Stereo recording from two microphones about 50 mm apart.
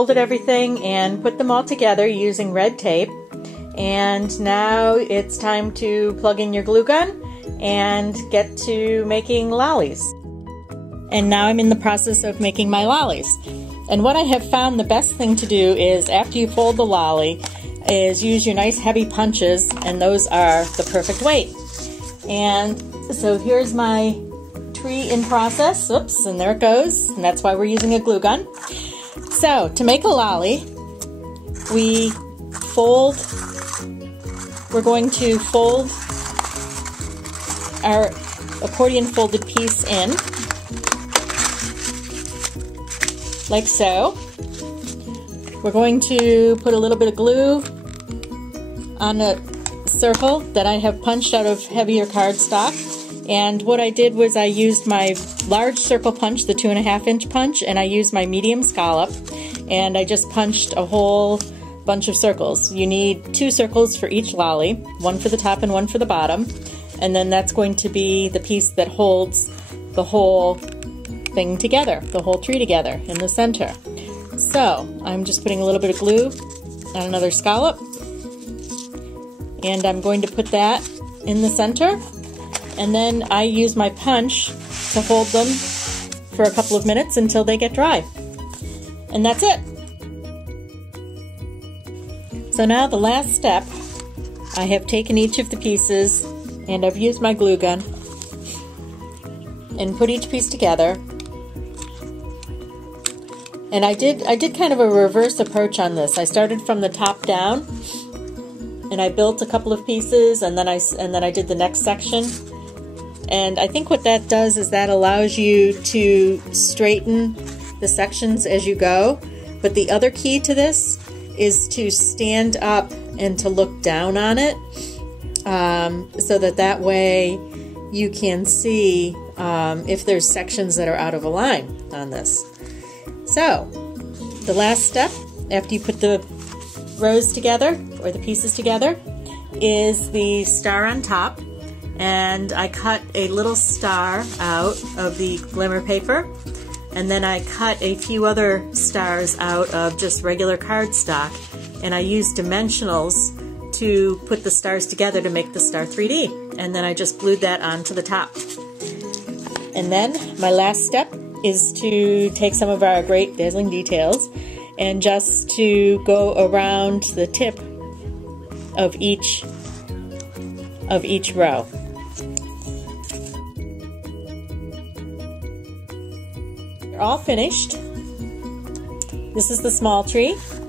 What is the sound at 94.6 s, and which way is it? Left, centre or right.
Speech, right.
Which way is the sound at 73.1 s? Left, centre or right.
Right.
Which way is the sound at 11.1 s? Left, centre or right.
Right.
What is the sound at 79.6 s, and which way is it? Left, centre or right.
Speech, centre.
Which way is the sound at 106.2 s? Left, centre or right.
Centre.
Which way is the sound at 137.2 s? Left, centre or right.
Right.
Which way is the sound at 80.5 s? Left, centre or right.
Centre.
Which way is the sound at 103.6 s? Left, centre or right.
Centre.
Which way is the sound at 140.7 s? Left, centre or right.
Right.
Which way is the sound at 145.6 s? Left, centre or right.
Right.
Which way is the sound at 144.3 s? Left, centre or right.
Right.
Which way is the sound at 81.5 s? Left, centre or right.
Right.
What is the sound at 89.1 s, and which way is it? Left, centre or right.
Speech, right.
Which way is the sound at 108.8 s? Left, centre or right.
Right.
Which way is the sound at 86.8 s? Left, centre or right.
Right.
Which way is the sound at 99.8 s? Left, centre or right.
Centre.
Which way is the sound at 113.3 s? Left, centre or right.
Right.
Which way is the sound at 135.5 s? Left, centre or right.
Centre.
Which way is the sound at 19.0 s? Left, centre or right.
Right.